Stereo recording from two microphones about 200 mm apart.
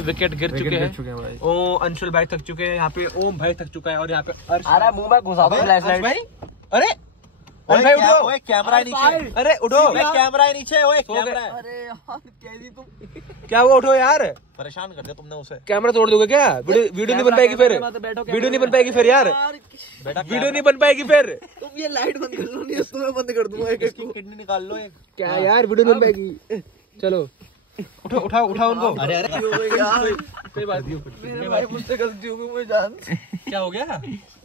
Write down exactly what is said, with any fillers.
Wicket गिर चुके हैं। ओ अंशुल भाई थक चुके हैं, यहाँ पे ओम भाई थक चुका है और यहाँ पे अरे मुंह में घुसा दो फ्लैशलाइट भाई। अरे अरे भाई उठो, ओए कैमरा है नीचे, अरे उठो कैमरा है नीचे, ओए कैमरा है। अरे यार कैदी तुम क्या हुआ, उठो यार, परेशान कर दिया तुमने उसे। कैमरा तोड़ दोगे क्या? वीडियो नहीं बन पाएगी फिर, वीडियो नहीं बन पाएगी फिर यार, वीडियो नहीं बन पाएगी फिर। तुम ये लाइट बंद कर लो, नहीं तो मैं बंद कर दूंगा। एक किडनी निकाल लो एक। क्या यार वीडियो नहीं बन पाएगी। चलो उठो उठाओ उठाओ उनको। अरे अरे यार कोई बात नहीं, मेरे भाई मुझसे गलती हो गई, मुझे जान। क्या हो गया?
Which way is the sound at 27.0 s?
55° right (ahead or behind).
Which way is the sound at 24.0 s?
25° left (ahead or behind).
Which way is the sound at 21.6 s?
10° left (ahead or behind).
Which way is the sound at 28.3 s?
5° right (ahead or behind).